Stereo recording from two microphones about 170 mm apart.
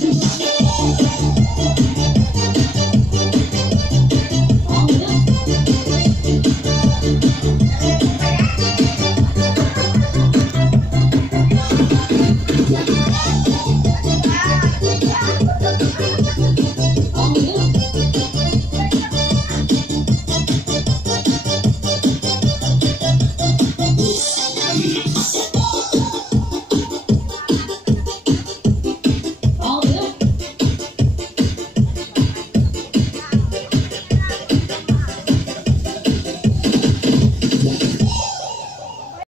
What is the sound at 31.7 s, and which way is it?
Music, 50° right (ahead or behind).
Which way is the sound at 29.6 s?
40° right (ahead or behind).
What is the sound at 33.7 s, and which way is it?
Music, 50° right (ahead or behind).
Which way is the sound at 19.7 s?
50° right (ahead or behind).